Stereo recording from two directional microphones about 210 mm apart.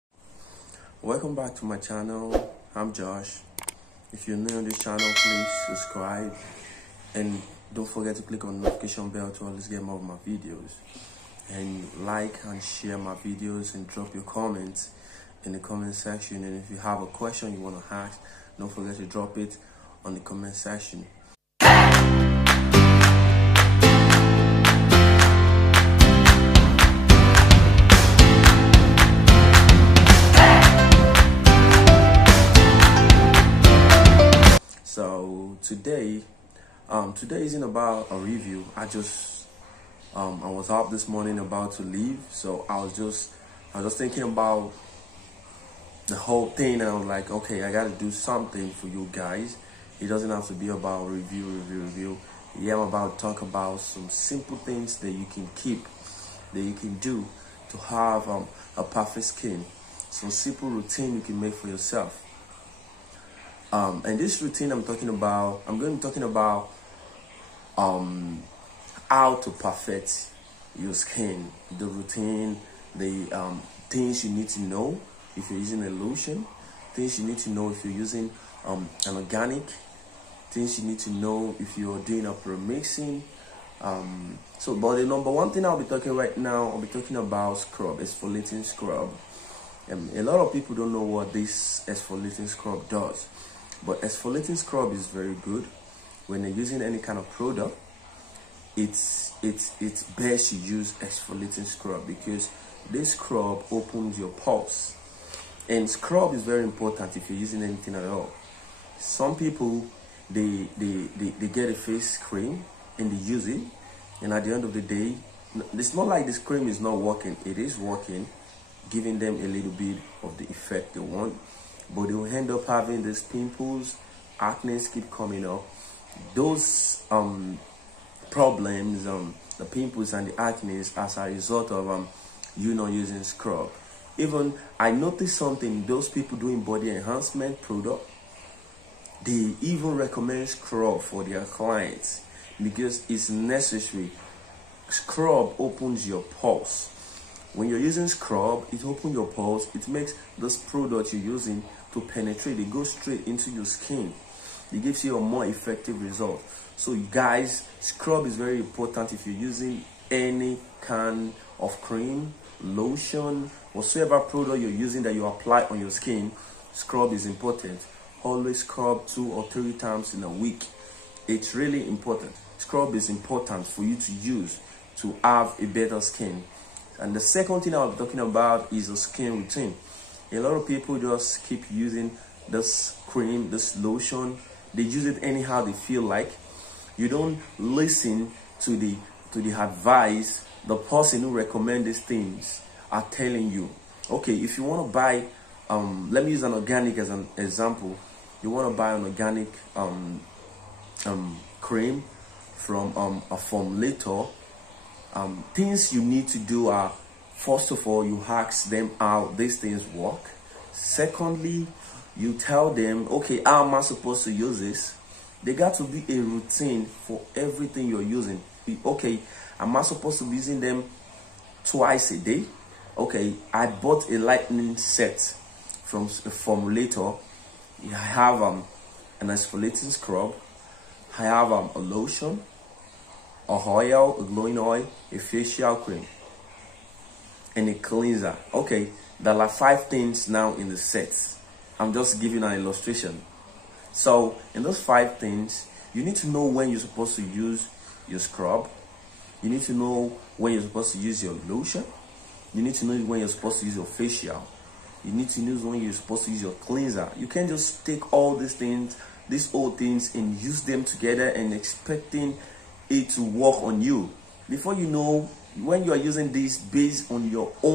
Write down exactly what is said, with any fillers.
Welcome back to my channel. I'm Josh. If you're new on this channel, please subscribe and don't forget to click on the notification bell to always get more of my videos, and like and share my videos and drop your comments in the comment section. And if you have a question you want to ask, don't forget to drop it on the comment section. So today, um, today isn't about a review. I just, um, I was up this morning about to leave, so I was just, I was just thinking about the whole thing, and I was like, okay, I got to do something for you guys. It doesn't have to be about review, review, review. Yeah, I'm about to talk about some simple things that you can keep, that you can do to have um, a perfect skin. Some simple routine you can make for yourself. Um, and this routine I'm talking about, I'm going to be talking about um, how to perfect your skin, the routine, the um, things you need to know if you're using a lotion, things you need to know if you're using um, an organic, things you need to know if you're doing a pre-mixing. Um, so, but the number one thing I'll be talking right now, I'll be talking about scrub, exfoliating scrub. Um, a lot of people don't know what this exfoliating scrub does. But exfoliating scrub is very good when you're using any kind of product. It's it's it's best to use exfoliating scrub because this scrub opens your pores, and scrub is very important if you're using anything at all. Some people they they they, they get a face cream and they use it, and at the end of the day, it's not like this cream is not working. It is working, giving them a little bit of the effect they want. But they will end up having these pimples, acne keep coming up. Those um, problems, um, the pimples and the acne, as a result of um, you not using scrub. Even I noticed something, those people doing body enhancement product, they even recommend scrub for their clients because it's necessary. Scrub opens your pores. When you're using scrub, it opens your pores. It makes this product you're using to penetrate. It goes straight into your skin. It gives you a more effective result. So guys, scrub is very important if you're using any kind of cream, lotion, whatsoever product you're using that you apply on your skin. Scrub is important. Always scrub two or three times in a week. It's really important. Scrub is important for you to use to have a better skin. And the second thing I'll be talking about is a skin routine. A lot of people just keep using this cream, this lotion. They use it anyhow they feel like. You don't listen to the to the advice the person who recommend these things are telling you. Okay, if you want to buy, um, let me use an organic as an example. You want to buy an organic um, um, cream from um, a formulator. Um, things you need to do are, first of all, you ask them how these things work. Secondly, you tell them, okay, how am I supposed to use this? There got to be a routine for everything you're using. Okay, am I supposed to be using them twice a day? Okay, I bought a lightning set from a formulator. I have um, an exfoliating scrub. I have um, a lotion, a oil, a glowing oil, a facial cream, and a cleanser. Okay, there are five things now in the set. I'm just giving an illustration. So in those five things, you need to know when you're supposed to use your scrub. You need to know when you're supposed to use your lotion. You need to know when you're supposed to use your facial. You need to know when you're supposed to use your cleanser. You can't just take all these things, these old things, and use them together and expecting it to work on you. Before you know, when you are using this based on your own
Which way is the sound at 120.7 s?
5° right (ahead or behind).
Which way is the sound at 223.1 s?
5° right (ahead or behind).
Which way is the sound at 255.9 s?
5° right (ahead or behind).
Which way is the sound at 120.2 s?
20° right (ahead or behind).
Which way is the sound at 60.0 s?
5° right (ahead or behind).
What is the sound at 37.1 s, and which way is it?
Speech, 5° right (ahead or behind).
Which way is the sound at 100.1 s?
5° right (ahead or behind).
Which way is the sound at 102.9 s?
10° right (ahead or behind).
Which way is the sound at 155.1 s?
5° right (ahead or behind).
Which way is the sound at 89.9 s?
5° right (ahead or behind).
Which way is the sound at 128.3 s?
5° right (ahead or behind).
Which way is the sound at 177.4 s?
5° right (ahead or behind).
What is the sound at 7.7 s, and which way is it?
Speech, 5° right (ahead or behind).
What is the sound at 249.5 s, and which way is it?
Speech, 5° right (ahead or behind).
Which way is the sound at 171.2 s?
10° right (ahead or behind).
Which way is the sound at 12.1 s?
5° right (ahead or behind).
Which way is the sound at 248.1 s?
5° right (ahead or behind).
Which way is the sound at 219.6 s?
5° right (ahead or behind).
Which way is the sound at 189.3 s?
5° right (ahead or behind).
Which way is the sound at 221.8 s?
5° right (ahead or behind).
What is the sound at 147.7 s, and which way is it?
Speech, 5° right (ahead or behind).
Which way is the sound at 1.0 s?
5° right (ahead or behind).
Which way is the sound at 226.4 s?
5° right (ahead or behind).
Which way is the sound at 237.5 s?
5° right (ahead or behind).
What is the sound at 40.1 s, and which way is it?
Speech, 5° right (ahead or behind).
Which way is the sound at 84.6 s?
5° right (ahead or behind).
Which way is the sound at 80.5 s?
5° right (ahead or behind).